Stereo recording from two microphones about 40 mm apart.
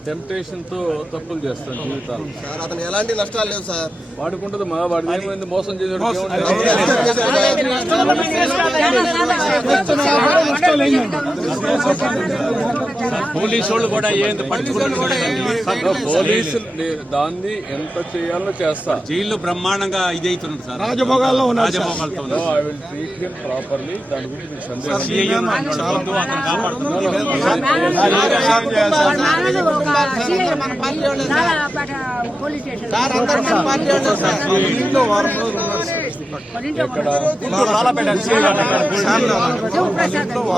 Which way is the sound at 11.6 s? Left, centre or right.
Centre.